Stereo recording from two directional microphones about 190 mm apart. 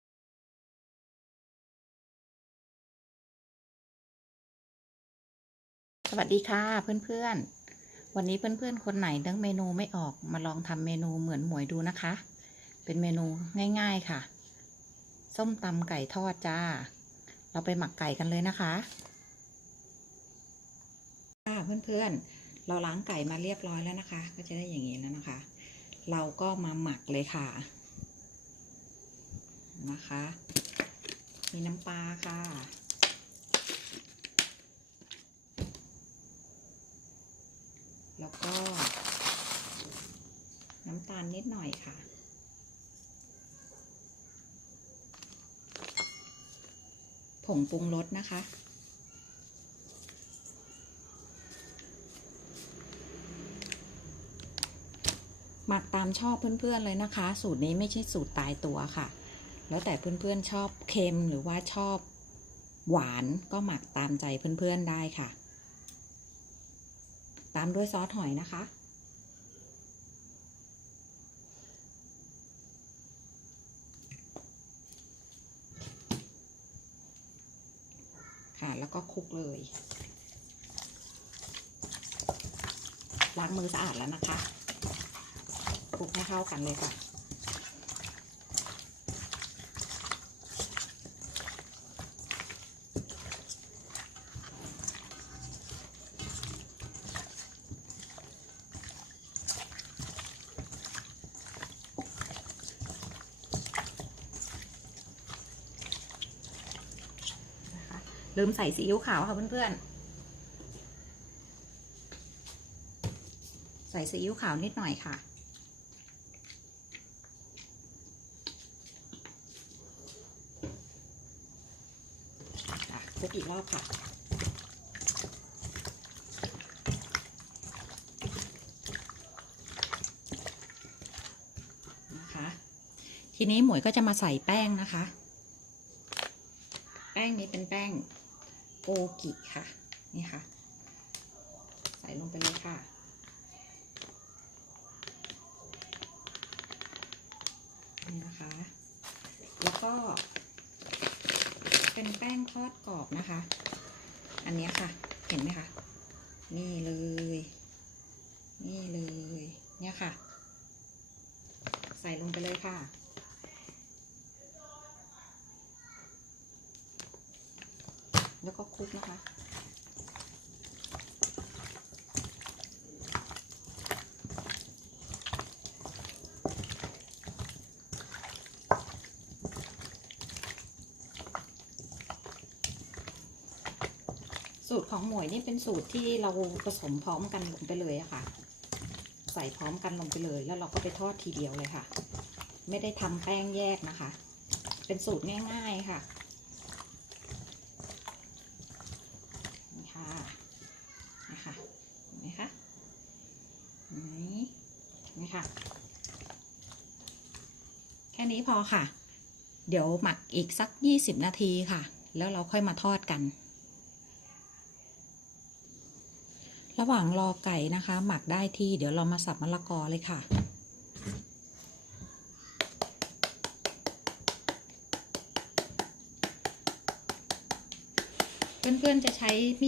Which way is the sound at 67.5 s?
35° left (ahead or behind).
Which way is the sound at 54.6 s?
40° right (ahead or behind).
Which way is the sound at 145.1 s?
30° left (ahead or behind).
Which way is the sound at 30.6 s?
50° left (ahead or behind).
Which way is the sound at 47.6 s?
40° left (ahead or behind).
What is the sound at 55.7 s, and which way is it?
Speech, 30° left (ahead or behind).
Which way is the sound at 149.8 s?
40° left (ahead or behind).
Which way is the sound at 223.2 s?
Centre (ahead or behind).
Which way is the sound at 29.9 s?
35° left (ahead or behind).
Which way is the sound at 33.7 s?
50° left (ahead or behind).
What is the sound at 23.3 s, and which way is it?
Speech, 45° left (ahead or behind).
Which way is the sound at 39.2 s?
5° left (ahead or behind).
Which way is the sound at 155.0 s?
15° left (ahead or behind).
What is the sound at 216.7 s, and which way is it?
Speech, 30° left (ahead or behind).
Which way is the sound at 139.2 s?
45° left (ahead or behind).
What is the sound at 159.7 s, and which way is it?
Speech, 45° left (ahead or behind).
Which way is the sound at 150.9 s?
50° left (ahead or behind).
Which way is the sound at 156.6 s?
40° left (ahead or behind).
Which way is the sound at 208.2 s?
45° left (ahead or behind).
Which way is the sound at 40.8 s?
50° left (ahead or behind).